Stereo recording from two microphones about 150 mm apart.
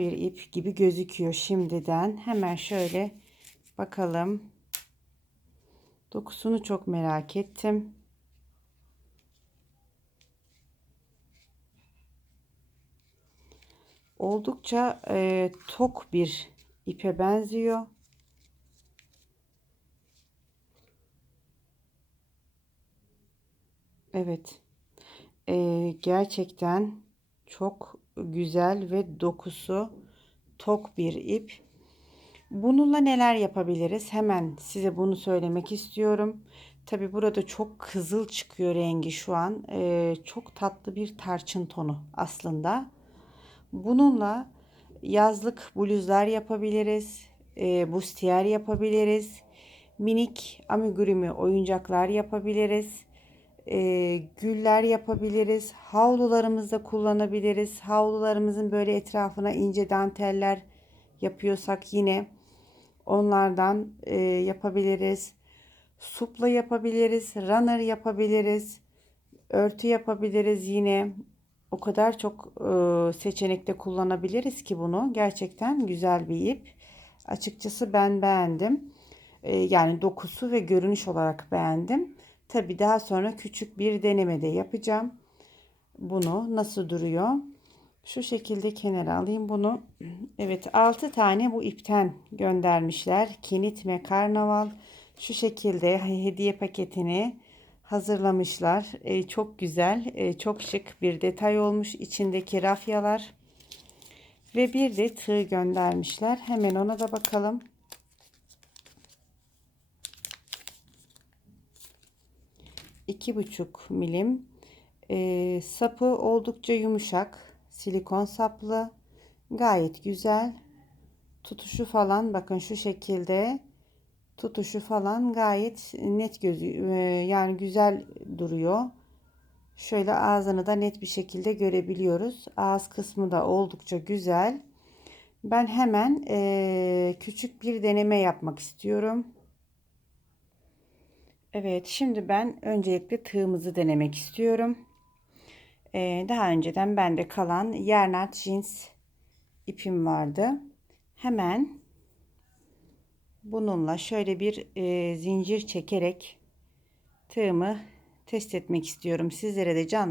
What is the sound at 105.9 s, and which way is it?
Speech, 30° left (ahead or behind).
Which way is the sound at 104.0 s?
Centre (ahead or behind).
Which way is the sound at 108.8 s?
5° right (ahead or behind).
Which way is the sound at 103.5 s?
25° right (ahead or behind).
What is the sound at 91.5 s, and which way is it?
Speech, 35° left (ahead or behind).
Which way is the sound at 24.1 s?
10° right (ahead or behind).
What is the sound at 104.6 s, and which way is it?
Speech, 10° left (ahead or behind).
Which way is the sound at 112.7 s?
30° left (ahead or behind).